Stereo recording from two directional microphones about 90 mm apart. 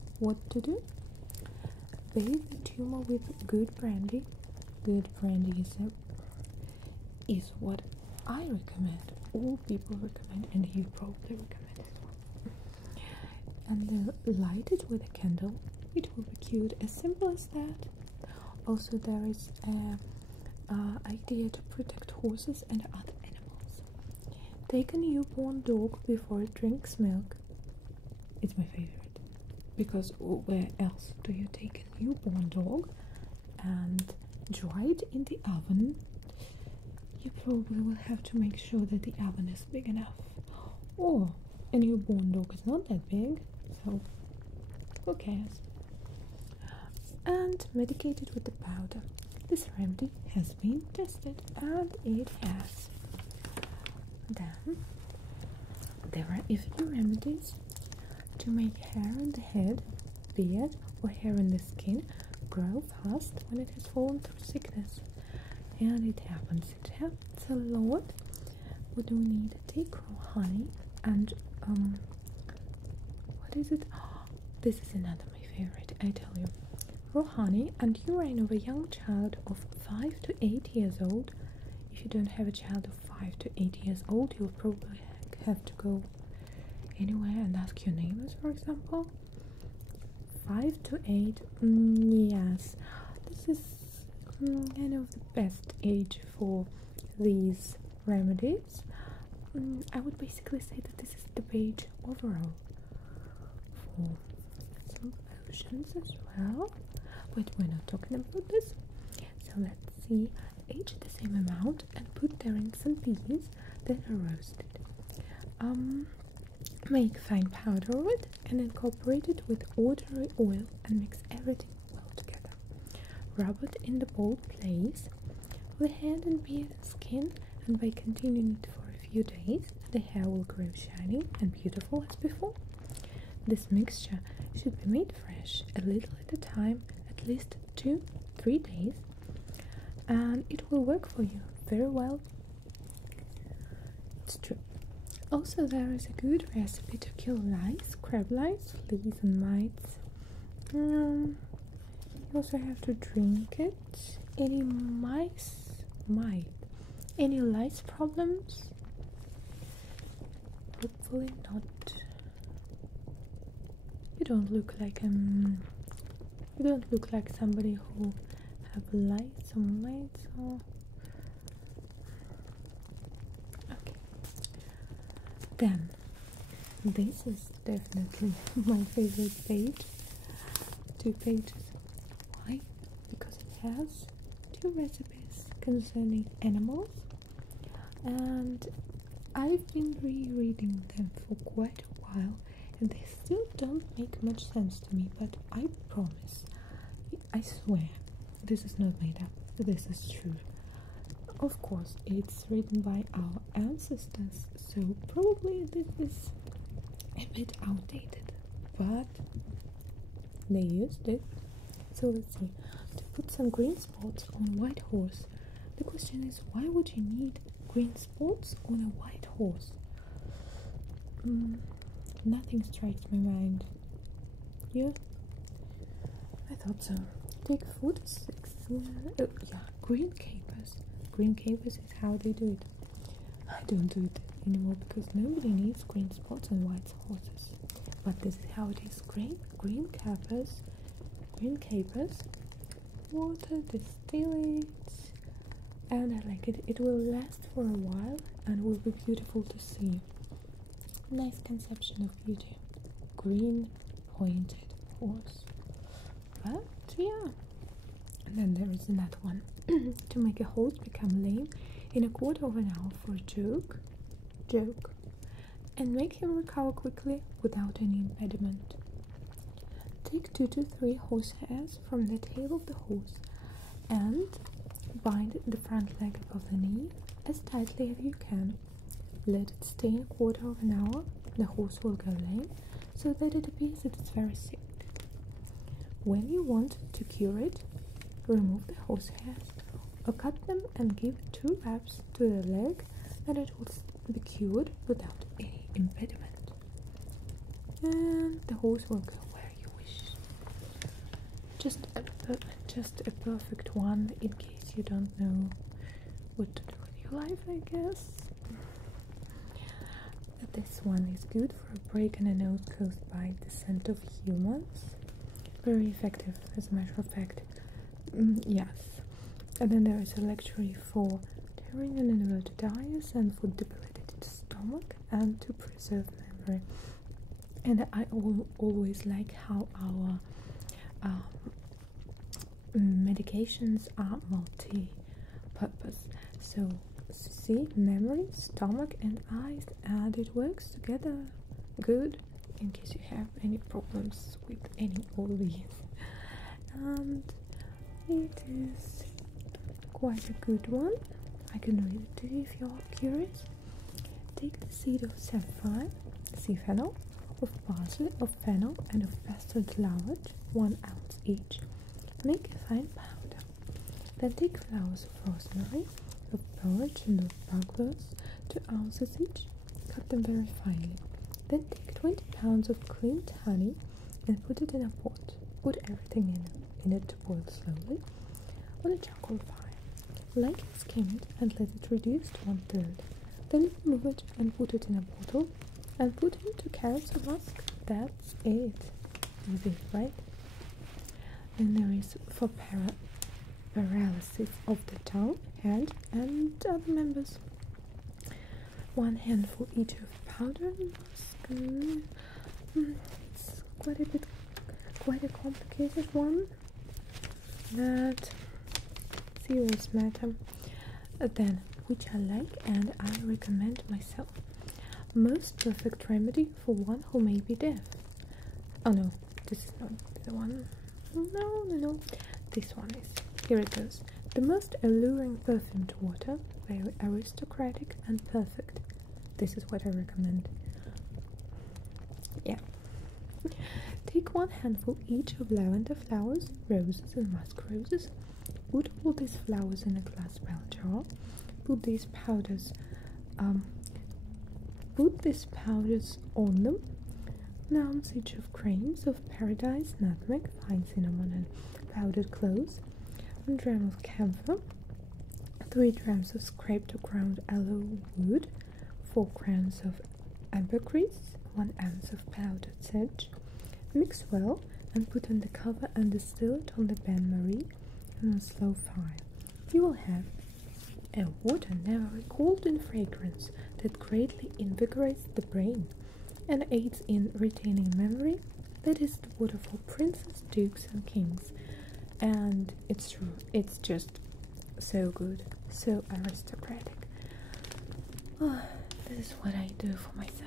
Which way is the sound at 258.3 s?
85° left.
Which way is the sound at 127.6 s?
20° right (ahead or behind).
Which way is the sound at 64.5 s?
10° left (ahead or behind).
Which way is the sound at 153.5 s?
55° left (ahead or behind).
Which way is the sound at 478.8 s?
20° right (ahead or behind).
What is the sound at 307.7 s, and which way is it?
Speech, 35° left (ahead or behind).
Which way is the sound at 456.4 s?
10° left (ahead or behind).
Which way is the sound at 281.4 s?
45° left (ahead or behind).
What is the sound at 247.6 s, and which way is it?
Speech, 15° left (ahead or behind).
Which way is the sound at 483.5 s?
15° left (ahead or behind).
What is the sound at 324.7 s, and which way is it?
Speech, 35° left (ahead or behind).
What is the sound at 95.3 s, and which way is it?
A woman's voice, 15° left (ahead or behind).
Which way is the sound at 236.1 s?
90° left.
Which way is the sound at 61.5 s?
5° right (ahead or behind).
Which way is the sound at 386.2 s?
50° left (ahead or behind).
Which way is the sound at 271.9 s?
35° left (ahead or behind).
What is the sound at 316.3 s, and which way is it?
Speech, 35° left (ahead or behind).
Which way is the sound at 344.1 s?
Centre (ahead or behind).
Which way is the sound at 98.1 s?
25° left (ahead or behind).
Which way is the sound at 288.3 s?
20° left (ahead or behind).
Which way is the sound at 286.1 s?
25° left (ahead or behind).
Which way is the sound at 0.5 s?
50° left (ahead or behind).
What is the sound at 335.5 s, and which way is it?
Speech, 15° left (ahead or behind).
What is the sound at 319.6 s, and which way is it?
Speech, 15° left (ahead or behind).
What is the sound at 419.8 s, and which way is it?
Speech, 35° left (ahead or behind).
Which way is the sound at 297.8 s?
40° left (ahead or behind).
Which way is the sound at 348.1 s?
35° left (ahead or behind).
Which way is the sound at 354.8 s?
35° left (ahead or behind).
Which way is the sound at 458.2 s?
35° left (ahead or behind).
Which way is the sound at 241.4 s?
40° left (ahead or behind).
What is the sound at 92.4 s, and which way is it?
Speech, 25° left (ahead or behind).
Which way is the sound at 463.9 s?
25° left (ahead or behind).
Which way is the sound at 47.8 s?
40° left (ahead or behind).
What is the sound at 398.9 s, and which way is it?
Speech, 20° left (ahead or behind).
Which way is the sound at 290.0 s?
30° left (ahead or behind).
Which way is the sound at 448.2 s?
5° left (ahead or behind).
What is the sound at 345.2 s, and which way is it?
Speech, 30° left (ahead or behind).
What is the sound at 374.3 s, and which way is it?
Speech, 30° left (ahead or behind).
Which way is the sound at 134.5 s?
25° right (ahead or behind).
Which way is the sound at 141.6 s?
25° left (ahead or behind).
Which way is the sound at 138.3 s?
15° right (ahead or behind).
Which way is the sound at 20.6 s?
15° left (ahead or behind).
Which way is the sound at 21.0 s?
35° left (ahead or behind).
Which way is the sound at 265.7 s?
10° left (ahead or behind).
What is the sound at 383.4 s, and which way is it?
Speech, 55° left (ahead or behind).